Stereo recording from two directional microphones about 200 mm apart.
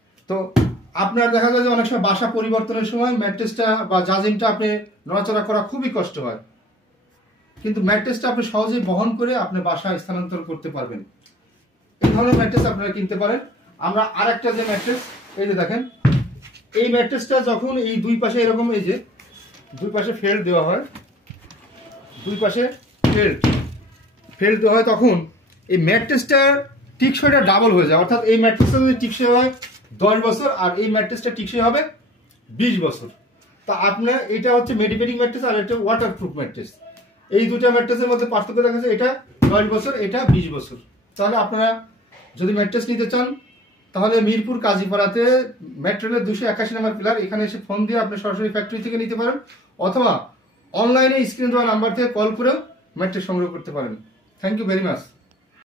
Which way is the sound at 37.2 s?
30° left (ahead or behind).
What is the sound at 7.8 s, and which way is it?
A man's voice, 20° left (ahead or behind).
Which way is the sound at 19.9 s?
35° left (ahead or behind).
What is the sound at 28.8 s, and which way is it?
A man's voice, 40° left (ahead or behind).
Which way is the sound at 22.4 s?
40° left (ahead or behind).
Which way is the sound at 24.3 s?
45° left (ahead or behind).